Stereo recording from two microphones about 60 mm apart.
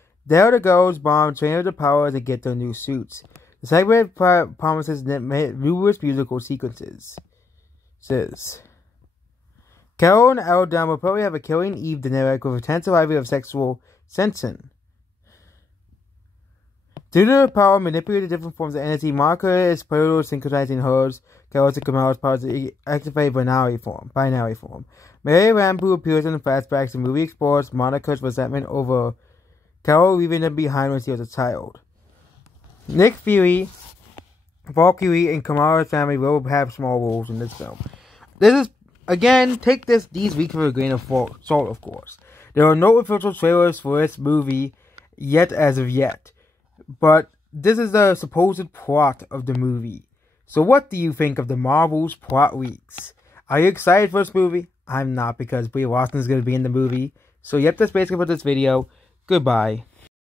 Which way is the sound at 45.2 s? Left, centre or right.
Left.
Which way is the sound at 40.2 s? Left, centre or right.
Centre.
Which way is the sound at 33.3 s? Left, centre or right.
Left.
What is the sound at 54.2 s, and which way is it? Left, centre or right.
Speech, left.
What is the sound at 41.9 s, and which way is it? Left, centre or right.
Speech, left.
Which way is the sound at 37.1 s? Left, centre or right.
Left.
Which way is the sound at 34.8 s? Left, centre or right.
Left.